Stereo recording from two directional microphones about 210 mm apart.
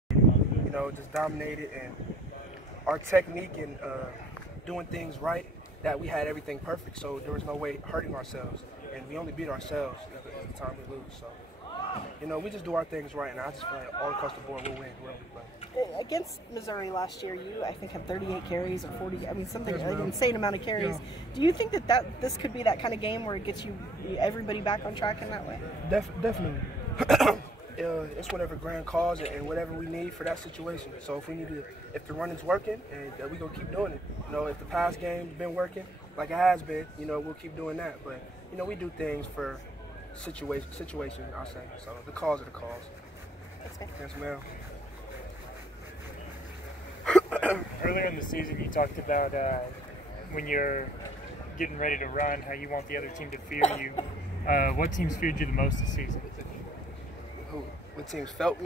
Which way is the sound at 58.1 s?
Centre (ahead or behind).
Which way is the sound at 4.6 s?
Centre (ahead or behind).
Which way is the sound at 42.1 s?
5° left (ahead or behind).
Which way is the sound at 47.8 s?
45° left (ahead or behind).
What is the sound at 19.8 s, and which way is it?
Speech, 20° left (ahead or behind).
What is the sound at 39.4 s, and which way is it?
Speech, 5° left (ahead or behind).